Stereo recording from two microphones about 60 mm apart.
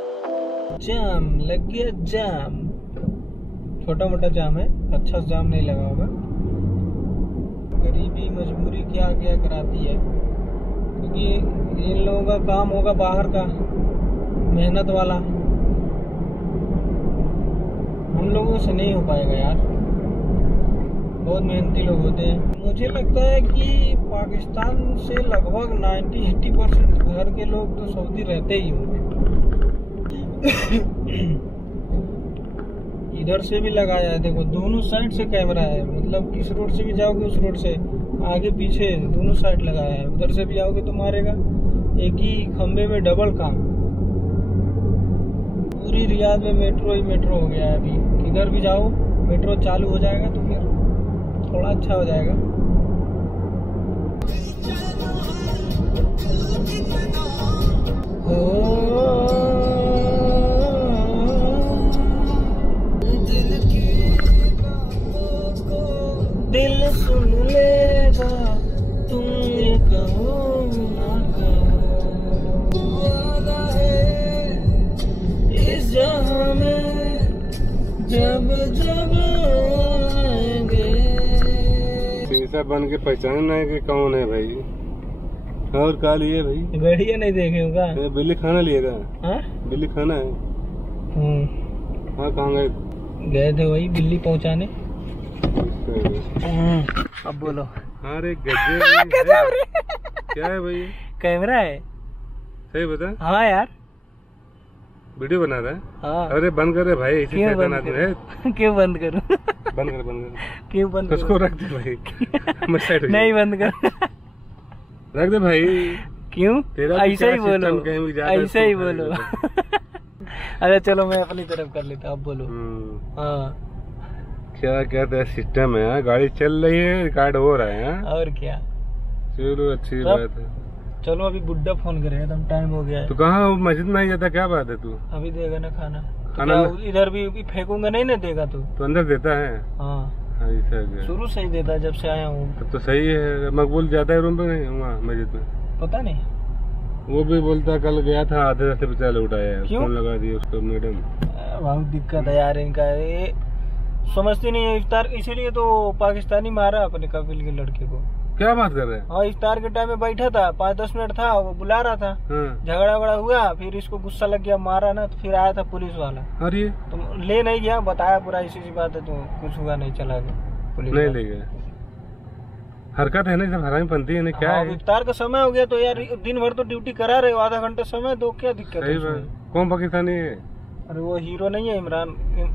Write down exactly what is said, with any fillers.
जाम लग गया, जाम छोटा मोटा जाम है, अच्छा जाम नहीं लगा होगा। गरीबी मजबूरी क्या क्या कराती है, क्योंकि इन लोगों का काम होगा बाहर का, मेहनत वाला, हम लोगों से नहीं हो पाएगा यार, बहुत मेहनती लोग होते हैं। मुझे लगता है कि पाकिस्तान से लगभग नब्बे अस्सी परसेंट घर के लोग तो सऊदी रहते ही होंगे। इधर से भी लगाया है, देखो दोनों साइड से कैमरा है, मतलब इस रोड से भी जाओगे उस रोड से, आगे पीछे दोनों साइड लगाया है। उधर से भी आओगे तो मारेगा, एक ही खंबे में डबल काम। पूरी रियाद में मेट्रो ही मेट्रो हो गया है अभी, किधर भी जाओ मेट्रो चालू हो जाएगा तो फिर थोड़ा अच्छा हो जाएगा। दिल सुन लेगा तुम ये कहो ना कहो, वादा है इस जहां में जब जब आएंगे। शीशा बन के पहचानना है कि कौन है भाई, और का लिए भाई बढ़िया नहीं देखे होगा। बिल्ली खाना लिएगा? हाँ बिल्ली खाना है। हाँ कहाँ गए? गए थे वही बिल्ली पहुँचाने। अब बोलो। अरे गजब क्या है भाई? कैमरा है। सही बता। हाँ यार वीडियो बना रहा है। हाँ। अरे बंद कर रहे भाई, इसी शैतान आदमी है। क्यों बंद करूं? बंद कर बंद कर। क्यों बंद? उसको रख दे भाई। नहीं बंद कर, रख दे भाई। क्यों? ऐसे ही बोलो, ऐसे ही बोलो। अरे चलो मैं अपनी तरफ कर लेता, अब बोलो। हाँ क्या कहते हैं सिस्टम है, गाड़ी चल रही है, रिकॉर्ड हो रहा है। और क्या, चलो अच्छी बात है। चलो अभी बुड्ढा फोन करे, एकदम टाइम हो गया है। तो कहाँ मस्जिद में ही जाता, क्या बात है? तू अभी देगा ना खाना? खाना तो इधर भी फेंकूंगा नहीं ना, देगा तू तो अंदर देता है। हाँ शुरू से ही देता है जब से आया हूँ। तब तो सही है। मकबूल जाता है रूम पे नहीं वहाँ मस्जिद में? पता नहीं, वो भी बोलता कल गया था, आधे रास्ते पे चल उठाया, फोन लगा दिया उसको। मैडम बहुत दिक्कत है यार इनका, ये समझते नहीं है इफ्तार, इसीलिए तो पाकिस्तानी मारा अपने कपिल के लड़के को। क्या बात कर रहे हैं? हाँ इफ्तार के टाइम में बैठा था, पाँच दस मिनट था, वो बुला रहा था। हाँ। झगड़ा वगड़ा हुआ, फिर इसको गुस्सा लग गया, मारा ना, तो फिर आया था पुलिस वाला। अरे तो ले नहीं गया, बताया पूरा इसी सी बात है, तो कुछ हुआ नहीं, चला गया पुलिस नहीं ले गया। हरकत है ना जब हरामी बनती है ना, क्या है? इफ्तार का समय हो गया तो यार दिन भर तो ड्यूटी करा रहे हो, आधा घंटा समय दो, क्या दिक्कत है? कौन पाकिस्तानी है? अरे वो हीरो नहीं है, इमरान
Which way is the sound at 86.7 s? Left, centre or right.
Centre.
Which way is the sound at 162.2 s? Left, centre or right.
Left.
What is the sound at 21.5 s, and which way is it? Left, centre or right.
Speech, left.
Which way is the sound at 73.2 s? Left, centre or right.
Left.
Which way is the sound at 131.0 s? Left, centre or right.
Centre.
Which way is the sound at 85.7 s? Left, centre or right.
Right.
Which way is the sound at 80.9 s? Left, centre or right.
Left.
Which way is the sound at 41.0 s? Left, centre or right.
Left.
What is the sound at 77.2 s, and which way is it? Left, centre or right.
Music, right.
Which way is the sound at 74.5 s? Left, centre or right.
Right.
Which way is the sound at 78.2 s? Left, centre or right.
Left.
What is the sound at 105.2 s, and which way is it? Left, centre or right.
A man's voice, centre.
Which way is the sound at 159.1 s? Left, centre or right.
Centre.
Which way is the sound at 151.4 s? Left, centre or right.
Centre.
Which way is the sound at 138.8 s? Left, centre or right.
Centre.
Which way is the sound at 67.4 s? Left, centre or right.
Left.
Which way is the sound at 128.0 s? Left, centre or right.
Centre.